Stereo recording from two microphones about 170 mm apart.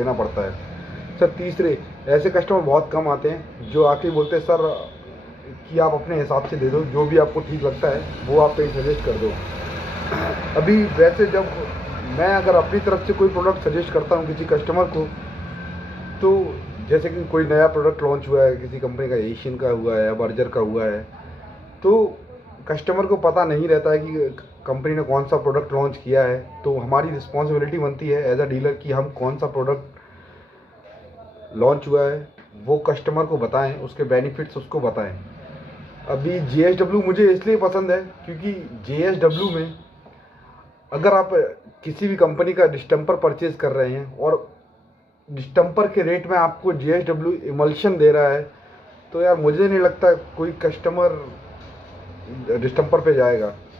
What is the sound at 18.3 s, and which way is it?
Speech, 15° left (ahead or behind).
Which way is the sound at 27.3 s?
15° left (ahead or behind).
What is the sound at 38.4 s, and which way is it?
A man's voice, 25° left (ahead or behind).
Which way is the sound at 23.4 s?
20° right (ahead or behind).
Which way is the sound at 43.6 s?
15° left (ahead or behind).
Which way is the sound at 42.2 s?
15° left (ahead or behind).